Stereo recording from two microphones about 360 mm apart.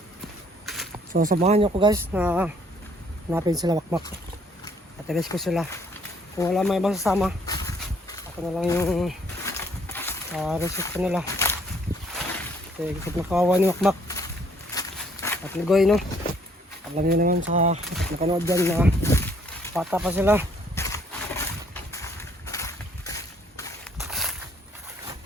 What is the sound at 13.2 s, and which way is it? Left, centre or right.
Speech, centre.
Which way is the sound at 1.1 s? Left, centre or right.
Right.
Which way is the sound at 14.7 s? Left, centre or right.
Centre.